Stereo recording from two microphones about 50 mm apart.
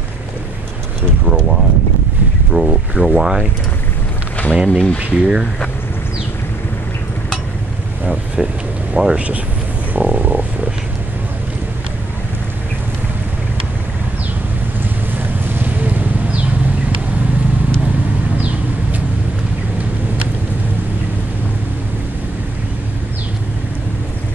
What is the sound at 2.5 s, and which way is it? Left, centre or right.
Speech, right.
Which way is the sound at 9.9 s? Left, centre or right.
Right.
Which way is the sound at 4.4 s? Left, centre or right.
Left.